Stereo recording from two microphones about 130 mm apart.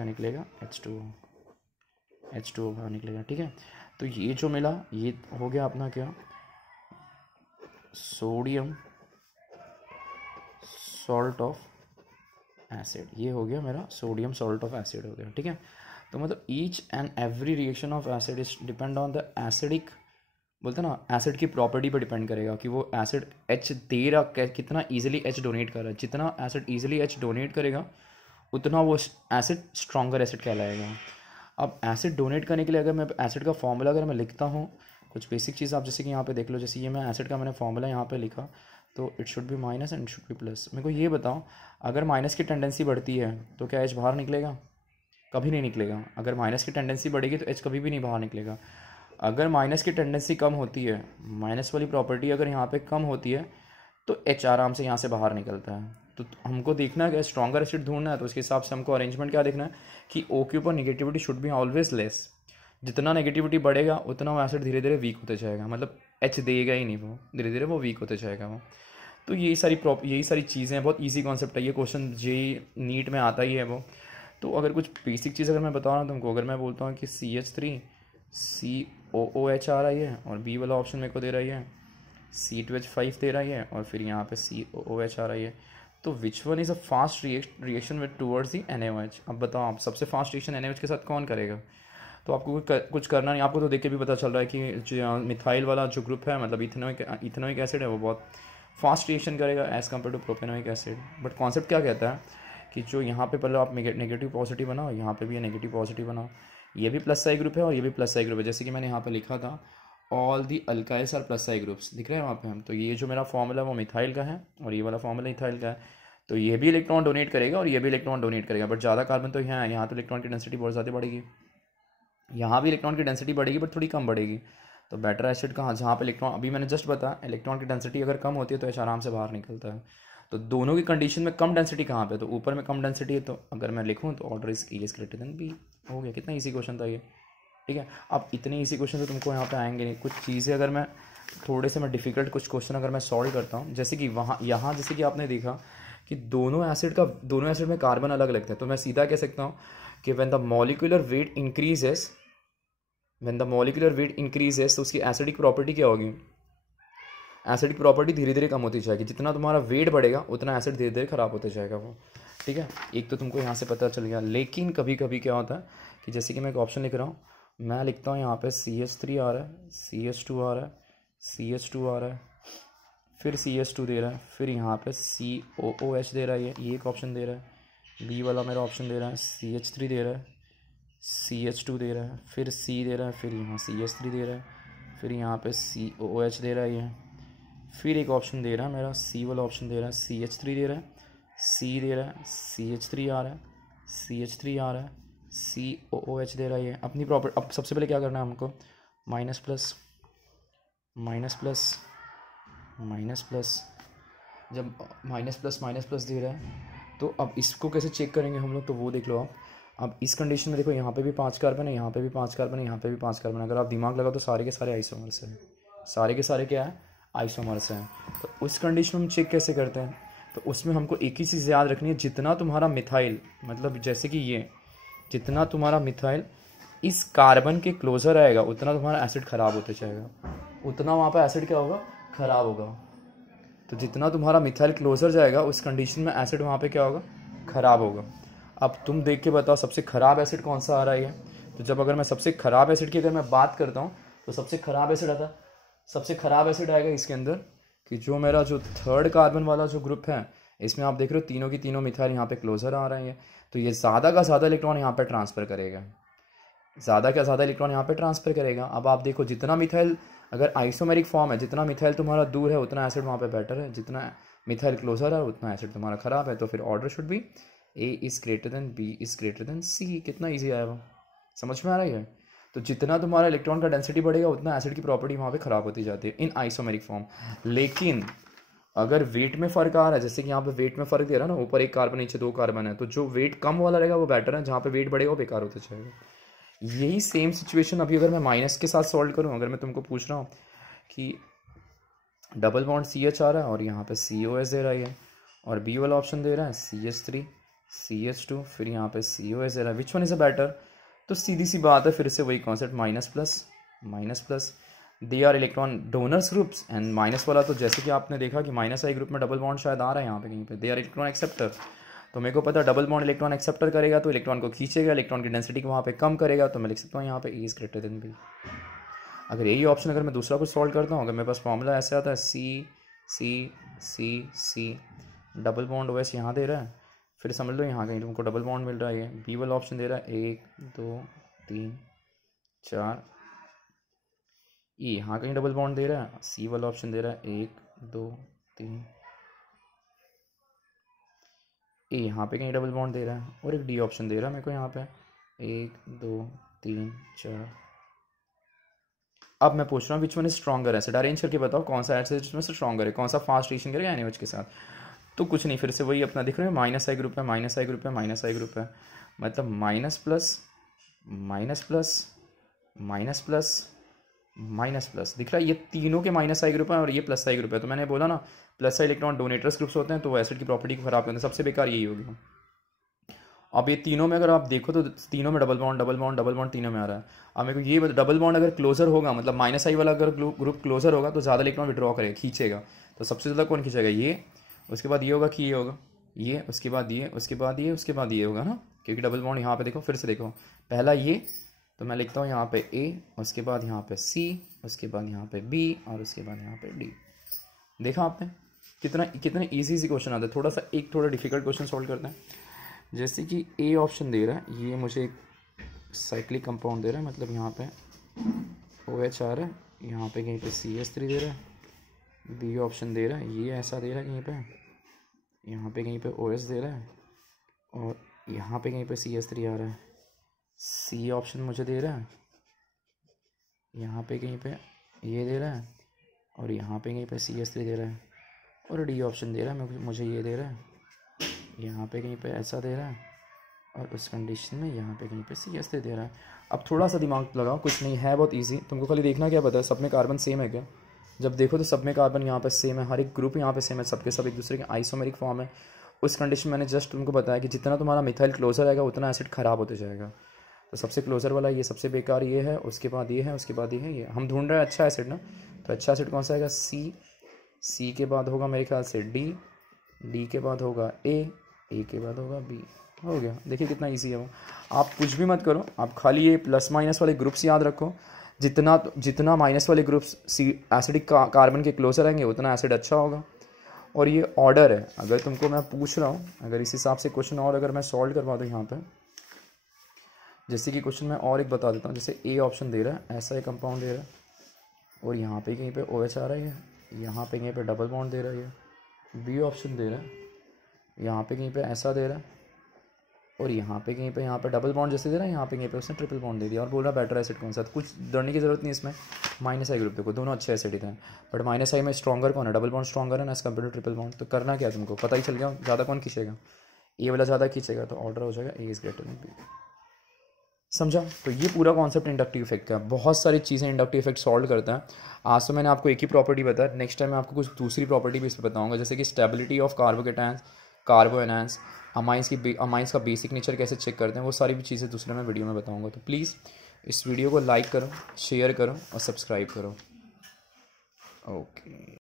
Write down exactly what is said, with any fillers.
निकलेगा H two O H two O बाहर निकलेगा। ठीक है, तो ये जो मिला ये हो गया अपना क्या, सोडियम सॉल्ट ऑफ एसिड, ये हो गया मेरा सोडियम सॉल्ट ऑफ एसिड हो गया। ठीक है, तो मतलब each and every reaction of acid is depend on the acidic, बोलते ना एसिड की प्रॉपर्टी पर डिपेंड करेगा कि वो एसिड एच दे रहा, कितना ईजिली एच डोनेट कर रहा है। जितना एसिड ईजिली एच डोनेट करेगा उतना वो एसिड स्ट्रॉन्गर एसिड कहलाएगा। अब एसिड डोनेट करने के लिए अगर मैं एसिड का फॉर्मूला अगर मैं लिखता हूँ, कुछ बेसिक चीज़ आप जैसे कि यहाँ पे देख लो, जैसे ये मैं एसिड का मैंने फॉर्मूला यहाँ पे लिखा, तो it should be minus and it should be plus. मेरे को ये बताओ, अगर माइनस की टेंडेंसी बढ़ती है तो क्या एच बाहर निकलेगा? कभी नहीं निकलेगा। अगर माइनस की टेंडेंसी बढ़ेगी तो एच कभी भी नहीं बाहर निकलेगा। अगर माइनस की टेंडेंसी कम होती है, माइनस वाली प्रॉपर्टी अगर यहाँ पे कम होती है तो एच आराम से यहाँ से बाहर निकलता है। तो हमको देखना है कि स्ट्रॉन्गर एसिड ढूंढना है, तो उसके हिसाब से हमको अरेंजमेंट क्या देखना है कि ओ के ऊपर negativity should be always less. जितना नेगेटिविटी बढ़ेगा उतना वो एसिड धीरे धीरे वीक होते जाएगा, मतलब एच देगा ही नहीं, वो धीरे धीरे वो वीक होते जाएगा वो। तो यही सारी प्रॉप यही सारी चीज़ें, बहुत ईजी कॉन्सेप्ट है ये, क्वेश्चन जे नीट में आता ही है वो। तो अगर कुछ बेसिक चीज़ अगर मैं बताऊँ ना तुमको, अगर मैं बोलता हूँ कि सी एच थ्री सी ओ ओ एच आ रही है और बी वाला ऑप्शन मेरे को दे रही है सी टू एच फाइव दे रही है और फिर यहाँ पे सी ओ ओ एच आ रही है, तो which one is a fast reaction with towards the N A O H. अब बताओ आप सबसे fast reaction N A O H के साथ कौन करेगा? तो आपको कुछ करना नहीं, आपको तो देख के भी पता चल रहा है कि जो मिथाइल वाला जो ग्रुप है, मतलब इथेनोइक इथेनोइक एसिड है, वो बहुत फास्ट रिएक्शन करेगा as compare to propanoic acid. But concept क्या कहता है कि जो यहाँ पे पहले आप नेगेटिव पॉजिटिव बनाओ, यहाँ पे भी नेगेटिव पॉजिटिव बनाओ, ये भी प्लस साई ग्रुप है और ये भी प्लस साई ग्रुप है। जैसे कि मैंने यहाँ पे लिखा था all the अल्काइल्स are plus psi groups, दिख रहे हैं वहाँ पे हम। तो ये जो मेरा फॉर्मूला वो मिथाइल का है और ये वाला फॉर्मूला इथाइल का है। तो ये भी इलेक्ट्रॉन डोनेट करेगा और ये भी इलेक्ट्रॉन डोनेट करेगा, बट ज़्यादा कार्बन तो यहाँ है, यहाँ तो इलेक्ट्रॉन की डेंसिटी बहुत ज़्यादा बढ़ेगी। यहाँ भी इलेक्ट्रॉन की डेंसिटी बढ़ेगी बट थोड़ी कम बढ़ेगी। तो बेटर एसिड कहाँ, जहाँ पे इलेक्ट्रॉन, अभी मैंने जस्ट बताया इलेक्ट्रॉन की डेंसिटी अगर कम होती है तो एच आराम से बाहर निकलता है। तो दोनों की कंडीशन में कम डेंसिटी कहाँ पे, तो ऊपर में कम डेंसिटी है, तो अगर मैं लिखूँ तो order is E is greater than B. हो गया, कितना ईजी क्वेश्चन था ये। ठीक है, अब इतने ईजी क्वेश्चन तो तुमको यहाँ पे आएंगे नहीं। कुछ चीज़ें अगर मैं थोड़े से मैं डिफिकल्ट कुछ क्वेश्चन अगर मैं सॉल्व करता हूँ, जैसे कि वहाँ यहाँ जैसे कि आपने देखा कि दोनों एसिड का दोनों एसिड में कार्बन अलग अलग था, तो मैं सीधा कह सकता हूँ कि when the molecular weight increases when the molecular weight increases तो उसकी एसिडिक प्रॉपर्टी क्या होगी, एसिडिक प्रॉपर्टी धीरे धीरे कम होती जाएगी। जितना तुम्हारा वेट बढ़ेगा उतना एसिड धीरे धीरे खराब होते जाएगा वो। ठीक है, एक तो तुमको यहाँ से पता चल गया। लेकिन कभी कभी क्या होता है कि जैसे कि मैं एक ऑप्शन लिख रहा हूँ, मैं लिखता हूँ यहाँ पे सी एच थ्री आ रहा है, सी एच टू आ रहा है, सी एच टू आ रहा है, फिर सी एच टू दे रहा है, फिर यहाँ पे सी ओ ओ एच दे रहा है, ये एक ऑप्शन दे रहा है। बी वाला मेरा ऑप्शन दे रहा है सी एच थ्री दे रहा है, सी एच टू दे रहा है, फिर सी दे रहा है, फिर यहाँ सी एच थ्री दे रहा है, फिर यहाँ पे सी ओ ओ एच दे रहा है ये, फिर एक ऑप्शन दे रहा है मेरा सी वाला ऑप्शन दे रहा है सी एच थ्री दे रहा है, सी दे रहा है, सी एच थ्री आ रहा है, सी एच थ्री आ रहा है, सी ओ ओ एच दे रहा है ये। अपनी प्रॉपर्टी अब सबसे पहले क्या करना है हमको, minus plus minus plus minus plus जब माइनस प्लस माइनस प्लस दे रहा है तो अब इसको कैसे चेक करेंगे हम लोग, तो वो देख लो आप। अब इस कंडीशन में देखो यहाँ पे भी पाँच कार्बन है, यहाँ पे भी पाँच कार्बन है, यहाँ पे भी पाँच कार्बन है। अगर आप दिमाग लगाओ तो सारे के सारे आइसोमर्स हैं, सारे के सारे क्या है, आइसोमर्स हैं। तो उस कंडीशन में हम चेक कैसे करते हैं, तो उसमें हमको एक ही चीज़ याद रखनी है, जितना तुम्हारा मिथाइल, मतलब जैसे कि ये जितना तुम्हारा मिथाइल इस कार्बन के क्लोजर आएगा उतना तुम्हारा एसिड ख़राब होते जाएगा, उतना वहाँ पर एसिड क्या होगा, ख़राब होगा। तो जितना तुम्हारा मिथाइल क्लोजर जाएगा उस कंडीशन में एसिड वहाँ पे क्या होगा, ख़राब होगा। अब तुम देख के बताओ सबसे ख़राब एसिड कौन सा आ रहा है। तो जब अगर मैं सबसे ख़राब एसिड की अगर मैं बात करता हूँ तो सबसे ख़राब एसिड आता सबसे ख़राब एसिड आएगा इसके अंदर कि जो मेरा जो थर्ड कार्बन वाला जो ग्रुप है, इसमें आप देख रहे हो तीनों की तीनों मिथाइल यहाँ पे क्लोजर आ रहे हैं, तो ये ज़्यादा का ज़्यादा इलेक्ट्रॉन यहाँ पे ट्रांसफ़र करेगा, ज़्यादा का ज़्यादा इलेक्ट्रॉन यहाँ पे ट्रांसफ़र करेगा। अब आप देखो जितना मिथाइल अगर आइसोमेरिक फॉर्म है, जितना मिथाइल तुम्हारा दूर है उतना एसिड वहाँ पे बेटर है, जितना मिथाइल क्लोजर है उतना एसिड तुम्हारा ख़राब है। तो फिर order should be A is greater than B is greater than सी। कितना ईजी आया वो, समझ में आ रही है। तो जितना तुम्हारा इलेक्ट्रॉन का डेंसिटी बढ़ेगा उतना एसिड की प्रॉपर्टी वहाँ पे ख़राब होती जाती है इन आइसोमेरिक फॉर्म। लेकिन अगर वेट में फ़र्क आ रहा है, जैसे कि यहाँ पे वेट में फ़र्क दे रहा है ना, ऊपर एक कार्बन नीचे दो कार्बन है, तो जो वेट कम वाला रहेगा वो बेटर है, जहाँ पे वेट बढ़ेगा वो बेकार होता जाएगा। यही सेम सिचुएशन अभी अगर मैं माइनस के साथ सॉल्व करूँ, अगर मैं तुमको पूछ रहा हूँ कि डबल बॉन्ड सी एच आ रहा है और यहाँ पे सी ओ एस दे रहा है और बी वाला ऑप्शन दे रहा है C H three C H two, फिर यहाँ पे सी ओ एस दे रहा है, which one is a better? तो सीधी सी बात है, फिर से वही concept, minus plus minus plus, they are electron donors groups and minus वाला तो जैसे कि आपने देखा कि माइनस आई ग्रुप में डबल बॉन्ड शायद आ रहा है यहाँ पे कहीं पे, दे आर इलेक्ट्रॉन एक्सेप्टर। तो मेरे को पता है डबल बॉन्ड इलेक्ट्रॉन एक्सेप्टर करेगा तो इलेक्ट्रॉन को खींचेगा, इलेक्ट्रॉन की डेंसिटी को वहाँ पे कम करेगा, तो मैं लिख सकता हूँ यहाँ पे ए इज ग्रेटर देन बी। अगर यही ऑप्शन अगर मैं दूसरा कुछ सॉल्व करता हूँ, अगर मेरे पास फॉर्मूला ऐसे आता है सी सी सी C double bond O S यहाँ दे रहा है, फिर समझ लो यहाँ कहीं तुमको डबल बॉन्ड मिल रहा है, ये बी वाला ऑप्शन दे रहा है एक दो तीन चार, ये यहाँ कहीं डबल बॉन्ड दे रहा है, सी वाला ऑप्शन दे रहा है एक दो तीन, ए यहाँ पे कहीं डबल बॉन्ड दे रहा है और एक डी ऑप्शन दे रहा है मेरे को यहाँ पे एक दो तीन चार। अब मैं पूछ रहा हूँ which one is stronger acid, arrange करके बताओ कौन सा एसिड जिसमें से स्ट्रॉन्गर है, कौन सा फास्ट रिएक्शन करेगा एन ए ओ एच के साथ। तो कुछ नहीं, फिर से वही अपना दिख रहा है, माइनस आई ग्रुप है माइनस आई ग्रुप है माइनस आई ग्रुप है, मतलब minus plus minus plus minus plus minus plus दिख रहा है, ये तीनों के माइनस आई ग्रुप है और ये प्लस आई ग्रुप है। तो मैंने बोला ना प्लस आई इलेक्ट्रॉन डोनेटर्स ग्रुप्स होते हैं तो वो एसिड की प्रॉपर्टी को खराब करते हैं, सबसे बेकार यही होगी। अब ये तीनों में अगर आप देखो तो तीनों में double bond double bond double bond तीनों में आ रहा है। अब मेरे को ये डबल बॉन्ड अगर क्लोजर होगा, मतलब माइनस आई वाला अगर ग्रुप क्लोजर होगा तो ज़्यादा इलेक्ट्रॉन विड्रॉ करेगा, खींचेगा। तो सबसे ज़्यादा कौन खींचेगा? ये, उसके बाद ये होगा कि ये होगा ये, उसके बाद ये, उसके बाद ये, उसके बाद ये होगा ना, क्योंकि डबल बॉन्ड यहाँ पे देखो, फिर से देखो पहला ये, तो मैं लिखता हूँ यहाँ पे ए, उसके बाद यहाँ पे सी, उसके बाद यहाँ पे बी और उसके बाद यहाँ पे डी। देखा आपने कितना कितने इजी इजी क्वेश्चन आता है। थोड़ा सा एक थोड़ा डिफिकल्ट क्वेश्चन सॉल्व करते हैं, जैसे कि ए ऑप्शन दे रहा है, ये मुझे एक साइक्लिक कंपाउंड दे रहा है, मतलब यहाँ पे ओ एच आ रहा है, यहाँ पे कहीं पे सी एच थ्री दे रहा है, बी ऑप्शन दे रहा है, ये ऐसा दे रहा है कहीं पे, यहाँ पे कहीं पे ओ एस दे रहा है और यहाँ पे कहीं पे सी एच थ्री आ रहा है, सी ऑप्शन मुझे दे रहा है, यहाँ पे कहीं पे ये दे रहा है और यहाँ पे कहीं पे सी एच थ्री दे रहा है और डी ऑप्शन दे रहा है मुझे, ये दे रहा है, यहाँ पे कहीं पे ऐसा दे रहा है और उस कंडीशन में यहाँ पे कहीं पे सी एच थ्री दे रहा है। अब थोड़ा सा दिमाग लगाओ, कुछ नहीं है, बहुत इजी, तुमको खाली देखना क्या पता है सब में कार्बन सेम है क्या। जब देखो तो सब में कार्बन यहाँ पे सेम है, हर एक ग्रुप यहाँ पे सेम है, सबके सब एक दूसरे के आइसोमेरिक फॉर्म है। उस कंडीशन में मैंने जस्ट तुमको बताया कि जितना तुम्हारा मिथाइल क्लोजर आएगा उतना एसिड ख़राब होते जाएगा। तो सबसे क्लोजर वाला ये सबसे बेकार ये है, उसके बाद ये है, उसके बाद ये है, ये हम ढूंढ रहे हैं अच्छा एसिड ना, तो अच्छा एसिड कौन सा आएगा? सी, सी के बाद होगा मेरे ख्याल से डी, डी के बाद होगा ए, ए के बाद होगा बी, हो गया। देखिए कितना इजी है वो। आप कुछ भी मत करो, आप खाली ये प्लस माइनस वाले ग्रुप्स याद रखो, जितना जितना माइनस वाले ग्रुप्स सी एसिडिक का, कार्बन के क्लोजर आएंगे उतना एसिड अच्छा होगा। और ये ऑर्डर है, अगर तुमको मैं पूछ रहा हूँ, अगर इस हिसाब से क्वेश्चन और अगर मैं सॉल्व करवा दूँ यहाँ पे, जैसे कि क्वेश्चन मैं और एक बता देता हूँ, जैसे ए ऑप्शन दे रहा है, ऐसा एक कंपाउंड दे रहा है और यहाँ पे कहीं पे ओ एच आ रहा है, यहाँ पे कहीं पे डबल बॉन्ड दे रहा है, बी ऑप्शन दे रहा है, यहाँ पे कहीं पे ऐसा दे रहा है और यहाँ पे कहीं पे यहाँ पे डबल बॉन्ड जैसे दे रहा है, यहाँ पे कहीं पे उसने ट्रिपल बॉन्ड दे दिया और बोल रहा बेटर एसिड कौन सा। कुछ डरने की जरूरत नहीं इसमें, माइनस आई ग्रुप देखो दोनों अच्छे एसिड थे, बट माइनस आई में स्ट्रॉन्गर कौन है? डबल बॉन्ड स्ट्रॉन्गर है ना as compare to triple bond. तो करना क्या है तुमको पता ही चल गया, ज़्यादा कौन खींचेगा? ए वाला ज़्यादा खींचेगा, तो ऑर्डर हो जाएगा ए इज ग्रेटर देन बी। समझा? तो ये पूरा कॉन्सेप्ट इंडक्टिव इफेक्ट का, बहुत सारी चीज़ें इंडक्टिव इफेक्ट सॉल्व करता है। आज तो मैंने आपको एक ही प्रॉपर्टी बताया, नेक्स्ट टाइम मैं आपको कुछ दूसरी प्रॉपर्टी भी इस पर बताऊँगा, जैसे कि स्टेबिलिटी ऑफ कार्बोकेटायंस, कार्बो एनायंस, अमाइंस की अमाइंस का बेसिक नेचर कैसे चेक करते हैं, वो सारी भी चीज़ें दूसरे में वीडियो में बताऊंगा। तो प्लीज़ इस वीडियो को लाइक करो, शेयर करो और सब्सक्राइब करो। ओके।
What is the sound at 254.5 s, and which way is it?
Speech, 20° left (ahead or behind).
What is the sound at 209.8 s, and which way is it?
Speech, 20° left (ahead or behind).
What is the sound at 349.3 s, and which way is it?
Speech, 20° left (ahead or behind).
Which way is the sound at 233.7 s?
20° left (ahead or behind).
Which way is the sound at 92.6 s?
15° left (ahead or behind).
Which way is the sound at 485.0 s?
20° left (ahead or behind).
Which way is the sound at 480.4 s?
25° left (ahead or behind).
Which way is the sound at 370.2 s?
15° left (ahead or behind).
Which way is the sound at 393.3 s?
25° left (ahead or behind).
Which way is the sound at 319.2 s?
25° left (ahead or behind).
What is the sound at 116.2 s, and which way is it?
Speech, 20° left (ahead or behind).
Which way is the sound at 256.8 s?
25° left (ahead or behind).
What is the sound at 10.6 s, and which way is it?
Speech, 10° left (ahead or behind).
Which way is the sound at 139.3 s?
15° left (ahead or behind).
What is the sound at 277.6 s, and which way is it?
Speech, 25° left (ahead or behind).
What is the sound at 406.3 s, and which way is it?
Speech, 5° left (ahead or behind).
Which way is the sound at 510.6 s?
20° left (ahead or behind).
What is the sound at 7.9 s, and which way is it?
Speech, 10° left (ahead or behind).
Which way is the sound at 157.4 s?
25° left (ahead or behind).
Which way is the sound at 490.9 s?
30° left (ahead or behind).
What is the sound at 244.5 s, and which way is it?
Speech, 50° left (ahead or behind).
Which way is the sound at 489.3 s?
40° left (ahead or behind).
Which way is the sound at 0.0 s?
10° left (ahead or behind).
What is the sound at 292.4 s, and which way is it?
Speech, 20° left (ahead or behind).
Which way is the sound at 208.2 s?
10° left (ahead or behind).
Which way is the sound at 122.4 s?
25° left (ahead or behind).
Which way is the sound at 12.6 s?
10° left (ahead or behind).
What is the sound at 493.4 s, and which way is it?
Speech, 25° left (ahead or behind).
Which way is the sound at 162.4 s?
10° left (ahead or behind).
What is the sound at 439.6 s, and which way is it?
Speech, 35° left (ahead or behind).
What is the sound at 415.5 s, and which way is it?
Speech, 10° left (ahead or behind).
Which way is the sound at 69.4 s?
10° left (ahead or behind).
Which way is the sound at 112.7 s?
20° left (ahead or behind).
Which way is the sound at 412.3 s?
10° left (ahead or behind).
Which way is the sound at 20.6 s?
10° left (ahead or behind).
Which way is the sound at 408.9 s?
10° left (ahead or behind).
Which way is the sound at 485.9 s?
20° left (ahead or behind).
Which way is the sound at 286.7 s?
20° left (ahead or behind).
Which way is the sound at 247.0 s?
20° left (ahead or behind).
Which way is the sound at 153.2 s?
20° left (ahead or behind).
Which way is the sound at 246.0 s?
60° left (ahead or behind).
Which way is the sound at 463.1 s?
20° left (ahead or behind).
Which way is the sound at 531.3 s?
35° left (ahead or behind).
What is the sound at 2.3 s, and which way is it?
Speech, 10° left (ahead or behind).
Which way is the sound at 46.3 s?
10° left (ahead or behind).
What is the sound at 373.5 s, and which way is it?
Speech, 25° left (ahead or behind).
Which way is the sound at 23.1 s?
10° left (ahead or behind).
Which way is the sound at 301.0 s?
25° left (ahead or behind).